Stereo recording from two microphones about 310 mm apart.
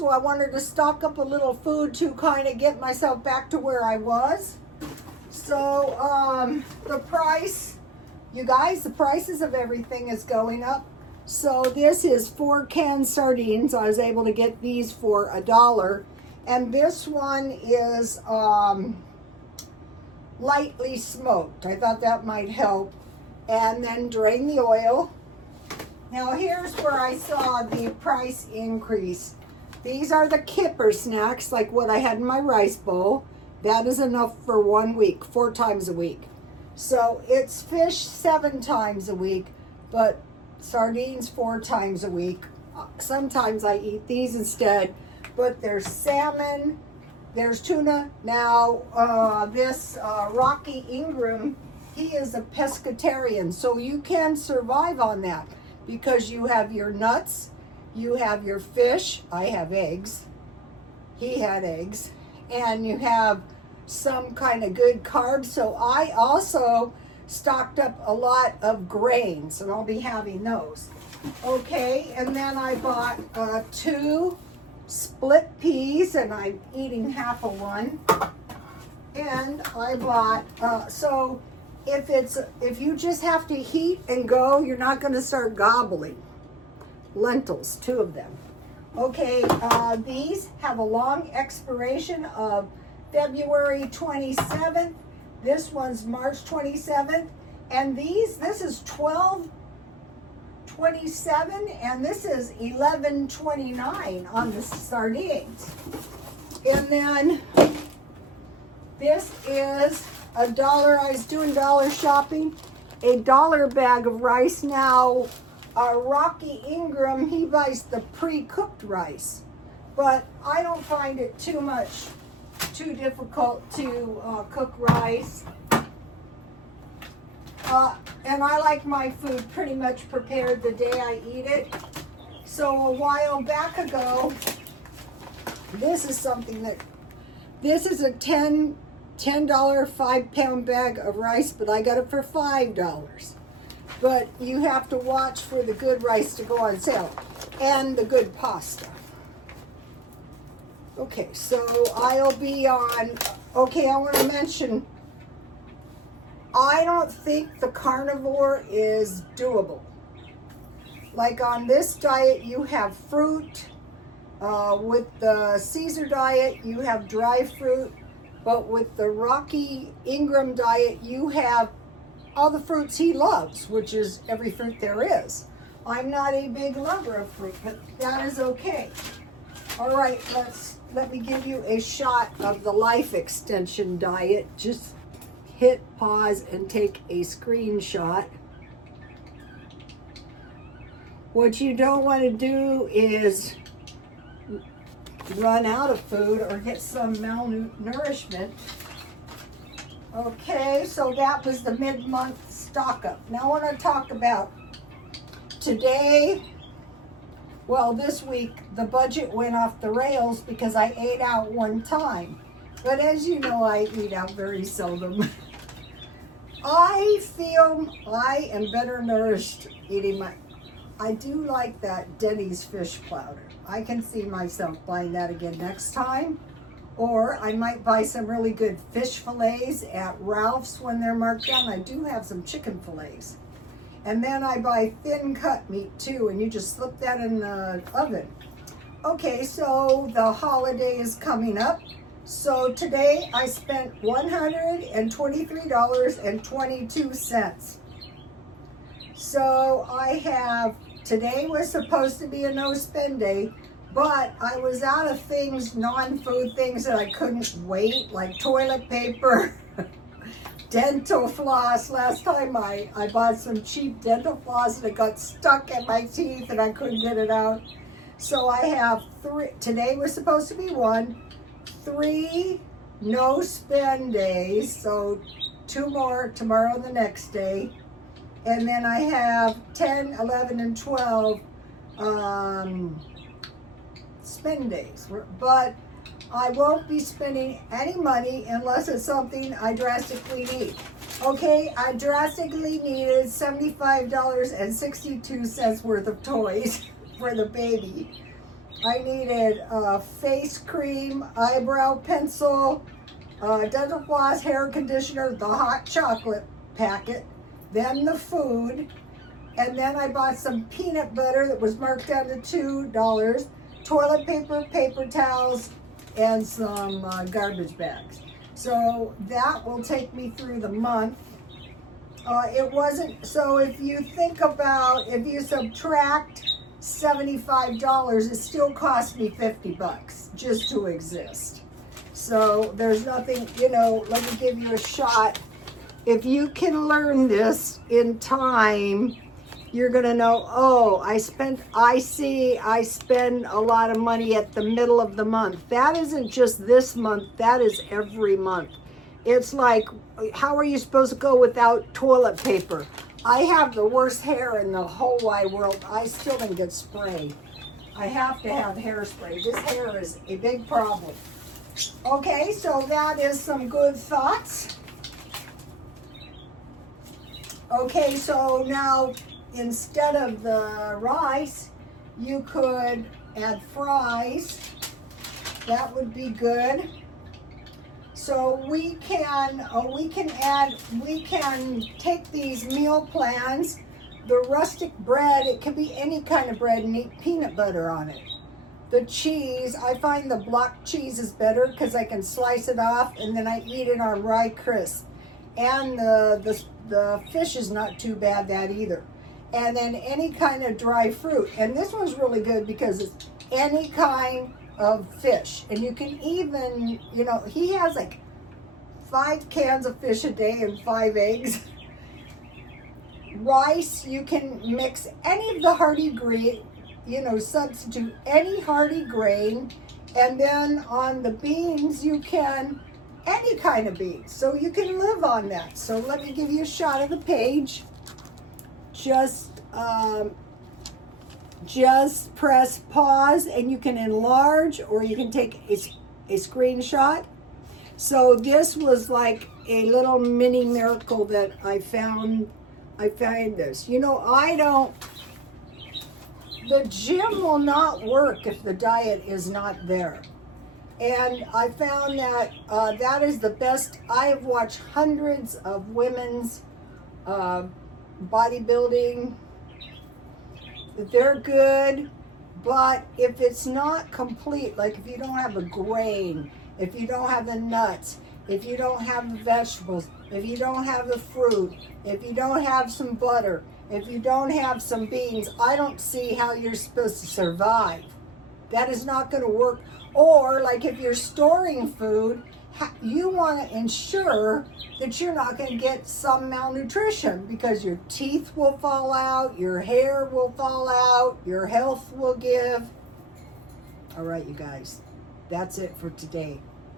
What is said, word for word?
So I wanted to stock up a little food to kind of get myself back to where I was. So um, the price, you guys, the prices of everything is going up. So this is four canned sardines. I was able to get these for a dollar. And this one is um, lightly smoked. I thought that might help. And then drain the oil. Now here's where I saw the price increase. These are the Kipper snacks, like what I had in my rice bowl. That is enough for one week, four times a week. So it's fish seven times a week, but sardines four times a week. Sometimes I eat these instead, but there's salmon, there's tuna. Now uh, this uh, Rocky Ingram, he is a pescatarian, so you can survive on that because you have your nuts, you have your fish. I have eggs. He had eggs. And you have some kind of good carbs. So I also stocked up a lot of grains, and I'll be having those. Okay, and then I bought uh, two split peas, and I'm eating half of one. And I bought, uh, so if it's, if you just have to heat and go, you're not going to start gobbling. Lentils, two of them. Okay, uh, these have a long expiration of February twenty-seventh. This one's March twenty-seventh. And these, this is twelve twenty-seven, and this is eleven twenty-nine on the sardines. And then this is a dollar. I was doing dollar shopping. A dollar bag of rice. Now, Uh, Rocky Ingram, he buys the pre-cooked rice, but I don't find it too much, too difficult to uh, cook rice. Uh, and I like my food pretty much prepared the day I eat it. So a while back ago, this is something that, this is a ten dollar five pound bag of rice, but I got it for five dollars. But you have to watch for the good rice to go on sale and the good pasta. Okay, so I'll be on, okay, I want to mention, I don't think the carnivore is doable. Like on this diet, you have fruit. Uh, with the Caesar diet, you have dry fruit. But with the Rocky Ingram diet, you have all the fruits he loves, which is every fruit there is. I'm not a big lover of fruit, but that is okay. All right, let's let me give you a shot of the Life Extension diet. Just hit pause and take a screenshot. What you don't want to do is run out of food or get some malnourishment. Okay, so that was the mid-month stock up. Now I want to talk about today, well, this week, the budget went off the rails because I ate out one time. But as you know, I eat out very seldom. I feel I am better nourished eating my, I do like that Denny's fish platter. I can see myself buying that again next time. Or I might buy some really good fish fillets at Ralph's when they're marked down. I do have some chicken fillets. And then I buy thin cut meat too, and you just slip that in the oven. Okay, so the holiday is coming up. So today I spent one hundred twenty-three dollars and twenty-two cents. So I have, today was supposed to be a no spend day, but I was out of things, non-food things that I couldn't wait, like toilet paper, dental floss. Last time I, I bought some cheap dental floss and it got stuck in my teeth and I couldn't get it out. So I have three, today was supposed to be one, three no spend days, so two more tomorrow and the next day. And then I have ten, eleven, and twelve um, spend days. But I won't be spending any money unless it's something I drastically need. Okay, I drastically needed seventy-five dollars and sixty-two cents worth of toys for the baby. I needed a face cream, eyebrow pencil, uh, dental floss, hair conditioner, the hot chocolate packet, then the food, and then I bought some peanut butter that was marked down to two dollars, toilet paper, paper towels, and some uh, garbage bags. So that will take me through the month. Uh, it wasn't, so if you think about, if you subtract seventy-five dollars, it still cost me fifty bucks just to exist. So there's nothing, you know, let me give you a shot. If you can learn this in time, you're gonna know, oh, I spent, I see, I spend a lot of money at the middle of the month. That isn't just this month, that is every month. It's like, how are you supposed to go without toilet paper? I have the worst hair in the whole wide world. I still didn't get spray. I have to have hairspray. This hair is a big problem. Okay, so that is some good thoughts. Okay, so now instead of the rice, you could add fries. That would be good. So we can uh, we can add we can take these meal plans, the rustic bread. It could be any kind of bread and eat peanut butter on it. The cheese, I find the block cheese is better because I can slice it off and then I eat it on rye crisp. And the the the fish is not too bad that either. And then any kind of dry fruit. And this one's really good because it's any kind of fish. And you can even, you know, he has like five cans of fish a day and five eggs. Rice, you can mix any of the hearty grain, you know, substitute any hearty grain. And then on the beans, you can, any kind of beans. So you can live on that. So let me give you a shot of the page. Just, um, just press pause and you can enlarge or you can take a, a screenshot. So this was like a little mini miracle that I found. I found this. You know, I don't, the gym will not work if the diet is not there. And I found that uh, that is the best. I have watched hundreds of women's uh, bodybuilding. They're good, but if it's not complete, like if you don't have a grain, if you don't have the nuts, if you don't have the vegetables, if you don't have the fruit, if you don't have some butter, if you don't have some beans, I don't see how you're supposed to survive. That is not going to work. Or like if you're storing food, you want to ensure that you're not going to get some malnutrition because your teeth will fall out, your hair will fall out, your health will give. All right, you guys, that's it for today.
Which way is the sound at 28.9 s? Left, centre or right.
Centre.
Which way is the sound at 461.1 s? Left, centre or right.
Centre.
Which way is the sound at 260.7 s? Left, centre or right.
Centre.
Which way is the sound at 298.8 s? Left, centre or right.
Centre.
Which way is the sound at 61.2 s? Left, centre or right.
Centre.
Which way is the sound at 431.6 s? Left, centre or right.
Right.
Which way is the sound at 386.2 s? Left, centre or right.
Centre.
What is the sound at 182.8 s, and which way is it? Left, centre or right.
Speech, right.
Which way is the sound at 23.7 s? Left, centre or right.
Centre.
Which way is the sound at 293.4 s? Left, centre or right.
Centre.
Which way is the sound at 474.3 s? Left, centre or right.
Centre.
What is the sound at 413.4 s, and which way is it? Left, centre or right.
A woman's voice, centre.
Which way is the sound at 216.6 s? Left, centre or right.
Centre.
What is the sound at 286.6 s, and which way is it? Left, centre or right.
A woman's voice, centre.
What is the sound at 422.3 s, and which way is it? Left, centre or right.
A woman's voice, centre.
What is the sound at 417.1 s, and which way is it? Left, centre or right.
A woman's voice, centre.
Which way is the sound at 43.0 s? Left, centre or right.
Centre.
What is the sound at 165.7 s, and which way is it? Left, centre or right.
Speech, centre.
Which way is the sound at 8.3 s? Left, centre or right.
Centre.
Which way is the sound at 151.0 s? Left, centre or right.
Centre.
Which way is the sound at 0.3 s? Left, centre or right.
Centre.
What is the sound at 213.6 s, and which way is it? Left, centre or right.
A woman's voice, centre.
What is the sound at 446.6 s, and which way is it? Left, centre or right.
Speech, centre.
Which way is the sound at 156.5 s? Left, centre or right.
Centre.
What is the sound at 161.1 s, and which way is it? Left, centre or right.
A woman's voice, centre.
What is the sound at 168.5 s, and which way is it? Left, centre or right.
Speech, centre.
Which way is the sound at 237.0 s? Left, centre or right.
Centre.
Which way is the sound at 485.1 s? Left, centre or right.
Centre.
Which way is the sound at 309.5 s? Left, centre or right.
Centre.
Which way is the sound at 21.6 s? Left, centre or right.
Centre.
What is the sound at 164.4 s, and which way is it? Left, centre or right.
A woman's voice, centre.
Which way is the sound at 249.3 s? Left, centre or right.
Centre.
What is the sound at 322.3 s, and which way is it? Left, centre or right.
A woman's voice, centre.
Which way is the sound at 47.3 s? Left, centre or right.
Centre.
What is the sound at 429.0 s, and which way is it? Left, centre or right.
A woman's voice, right.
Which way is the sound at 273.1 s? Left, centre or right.
Centre.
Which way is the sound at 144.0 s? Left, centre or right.
Centre.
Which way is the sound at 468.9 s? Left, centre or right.
Centre.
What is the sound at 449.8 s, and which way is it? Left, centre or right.
A woman's voice, centre.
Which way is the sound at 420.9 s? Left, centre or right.
Centre.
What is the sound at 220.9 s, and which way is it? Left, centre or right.
A woman's voice, centre.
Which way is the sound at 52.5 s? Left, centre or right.
Centre.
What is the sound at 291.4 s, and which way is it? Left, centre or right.
A woman's voice, centre.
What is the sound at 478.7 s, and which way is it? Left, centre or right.
A woman's voice, centre.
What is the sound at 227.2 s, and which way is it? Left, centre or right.
A woman's voice, centre.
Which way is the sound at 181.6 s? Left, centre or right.
Centre.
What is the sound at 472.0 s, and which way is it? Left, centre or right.
A woman's voice, centre.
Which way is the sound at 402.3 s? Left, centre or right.
Centre.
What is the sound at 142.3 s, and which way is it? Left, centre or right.
A woman's voice, centre.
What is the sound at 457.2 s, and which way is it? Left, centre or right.
A woman's voice, centre.